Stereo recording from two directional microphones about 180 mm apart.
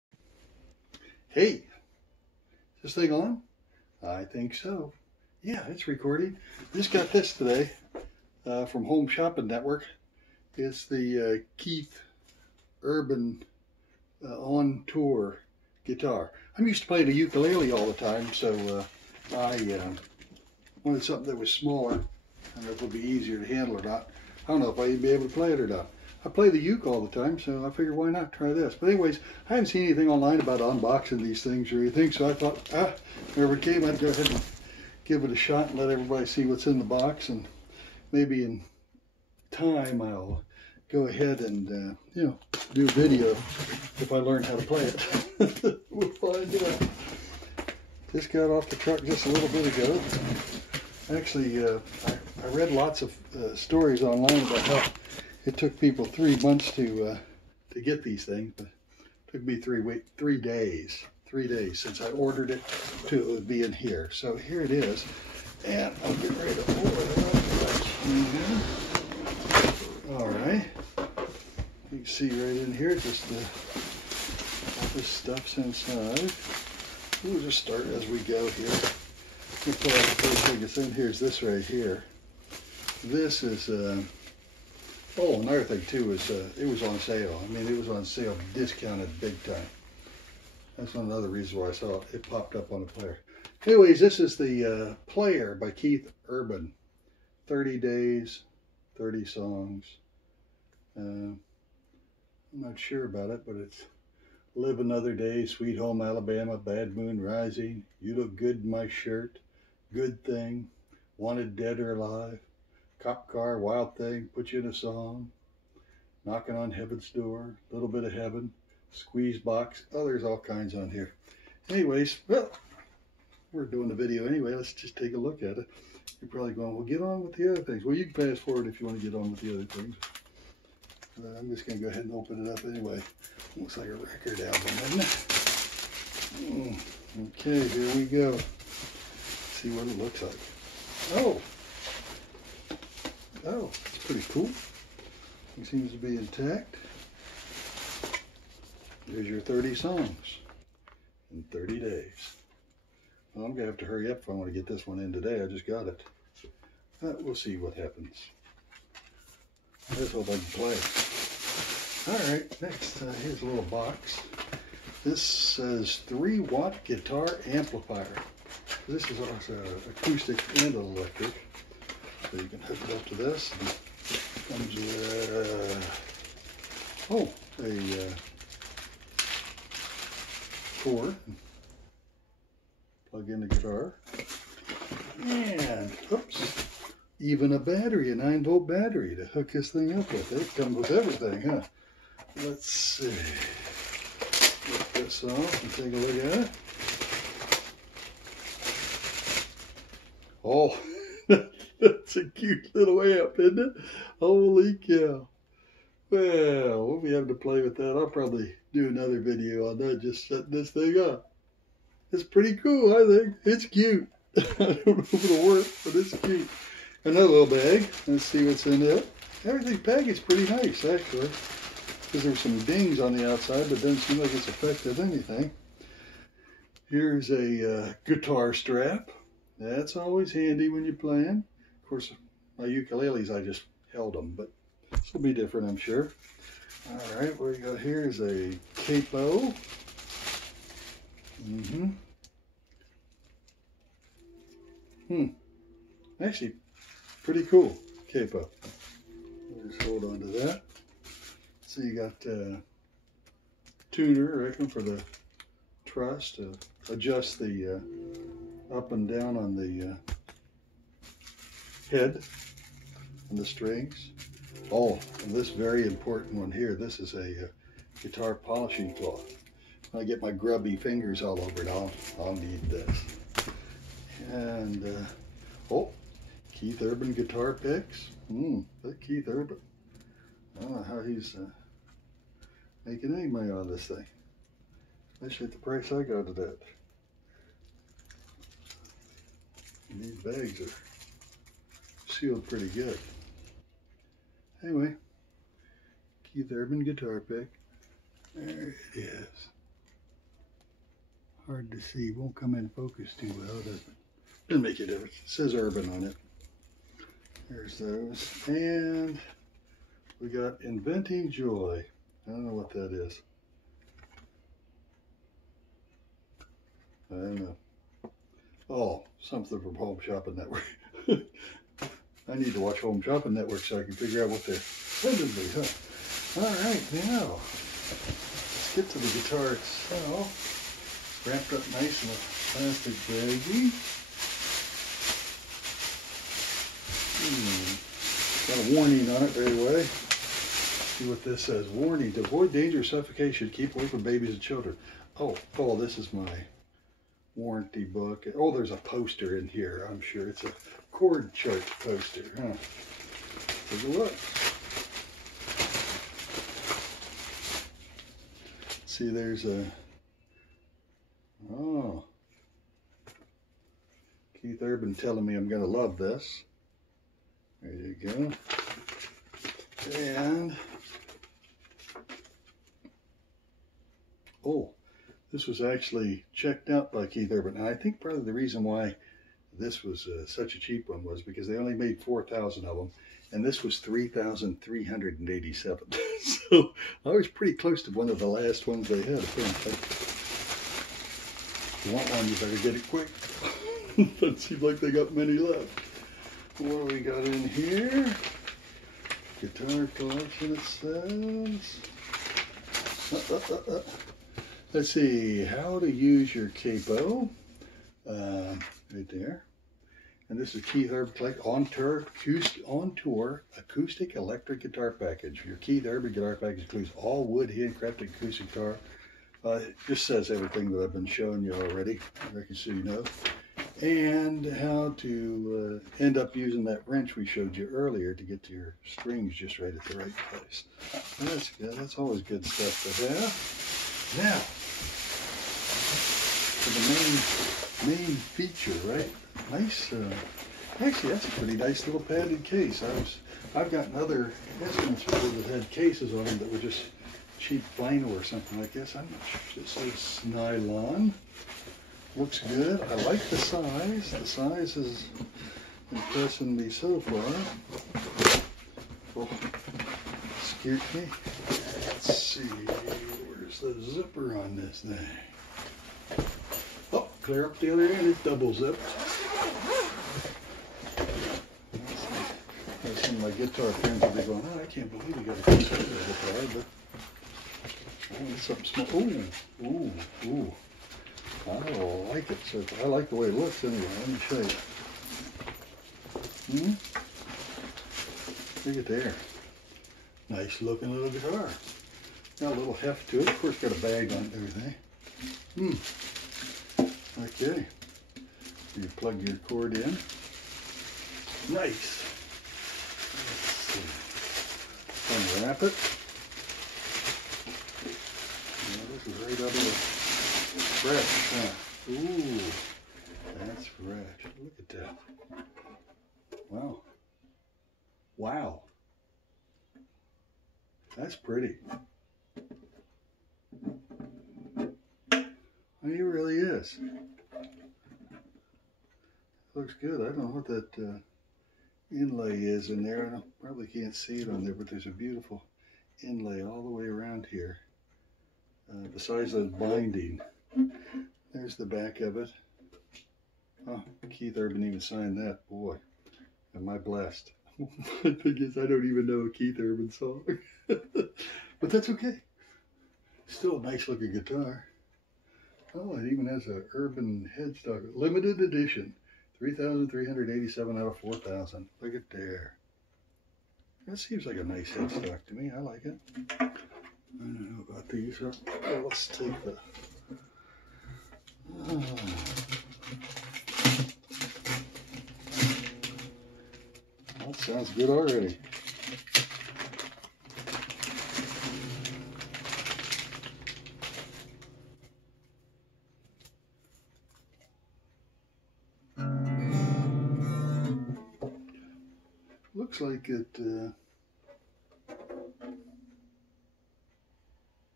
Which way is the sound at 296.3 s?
20° left (ahead or behind).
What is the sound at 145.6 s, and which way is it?
Speech, 15° left (ahead or behind).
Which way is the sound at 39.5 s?
20° left (ahead or behind).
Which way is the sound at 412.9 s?
25° left (ahead or behind).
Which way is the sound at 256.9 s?
20° left (ahead or behind).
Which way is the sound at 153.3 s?
20° left (ahead or behind).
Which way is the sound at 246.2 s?
25° left (ahead or behind).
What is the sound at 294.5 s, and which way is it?
Speech, 20° left (ahead or behind).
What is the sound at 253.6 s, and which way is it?
Speech, 20° left (ahead or behind).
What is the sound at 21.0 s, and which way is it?
Speech, 20° left (ahead or behind).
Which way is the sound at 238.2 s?
30° left (ahead or behind).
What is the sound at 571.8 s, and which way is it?
Pigeon, 55° left (ahead or behind).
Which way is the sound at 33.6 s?
20° left (ahead or behind).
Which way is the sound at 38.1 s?
20° left (ahead or behind).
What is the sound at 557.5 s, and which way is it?
Speech, 15° left (ahead or behind).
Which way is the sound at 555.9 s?
45° left (ahead or behind).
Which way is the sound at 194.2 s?
55° left (ahead or behind).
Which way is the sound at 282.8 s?
20° left (ahead or behind).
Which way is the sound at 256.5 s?
10° left (ahead or behind).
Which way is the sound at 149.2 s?
20° left (ahead or behind).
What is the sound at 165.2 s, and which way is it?
Speech, 20° left (ahead or behind).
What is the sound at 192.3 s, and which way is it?
Speech, 25° left (ahead or behind).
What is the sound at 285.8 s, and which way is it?
Speech, 15° left (ahead or behind).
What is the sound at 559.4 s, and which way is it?
Speech, 50° left (ahead or behind).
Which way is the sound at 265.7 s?
25° left (ahead or behind).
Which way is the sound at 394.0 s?
25° left (ahead or behind).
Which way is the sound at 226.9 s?
25° left (ahead or behind).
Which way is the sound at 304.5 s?
20° left (ahead or behind).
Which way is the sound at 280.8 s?
20° left (ahead or behind).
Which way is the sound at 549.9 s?
15° left (ahead or behind).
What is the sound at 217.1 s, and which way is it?
Speech, 20° left (ahead or behind).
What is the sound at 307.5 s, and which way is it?
Speech, 20° left (ahead or behind).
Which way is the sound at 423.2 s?
15° left (ahead or behind).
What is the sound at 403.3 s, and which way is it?
Speech, 30° left (ahead or behind).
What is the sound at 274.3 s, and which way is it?
Speech, 20° left (ahead or behind).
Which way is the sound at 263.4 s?
25° left (ahead or behind).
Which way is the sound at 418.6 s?
40° left (ahead or behind).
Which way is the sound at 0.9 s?
15° left (ahead or behind).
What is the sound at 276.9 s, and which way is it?
Speech, 25° left (ahead or behind).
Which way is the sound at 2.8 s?
15° left (ahead or behind).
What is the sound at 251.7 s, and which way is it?
Speech, 20° left (ahead or behind).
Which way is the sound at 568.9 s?
20° left (ahead or behind).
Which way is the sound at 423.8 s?
30° left (ahead or behind).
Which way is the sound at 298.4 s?
15° left (ahead or behind).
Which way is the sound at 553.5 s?
20° left (ahead or behind).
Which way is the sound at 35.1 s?
20° left (ahead or behind).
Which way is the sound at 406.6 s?
30° left (ahead or behind).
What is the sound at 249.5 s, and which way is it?
Speech, 30° left (ahead or behind).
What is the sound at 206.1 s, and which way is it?
Speech, 20° left (ahead or behind).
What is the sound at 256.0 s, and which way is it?
Speech, 25° left (ahead or behind).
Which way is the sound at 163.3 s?
20° left (ahead or behind).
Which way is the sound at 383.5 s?
30° left (ahead or behind).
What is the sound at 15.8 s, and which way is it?
Speech, 15° left (ahead or behind).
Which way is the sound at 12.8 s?
20° left (ahead or behind).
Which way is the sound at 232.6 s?
20° left (ahead or behind).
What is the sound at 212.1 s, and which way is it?
Speech, 20° left (ahead or behind).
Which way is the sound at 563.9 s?
25° left (ahead or behind).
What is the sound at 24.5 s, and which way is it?
Speech, 15° left (ahead or behind).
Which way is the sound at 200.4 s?
20° left (ahead or behind).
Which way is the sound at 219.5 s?
25° left (ahead or behind).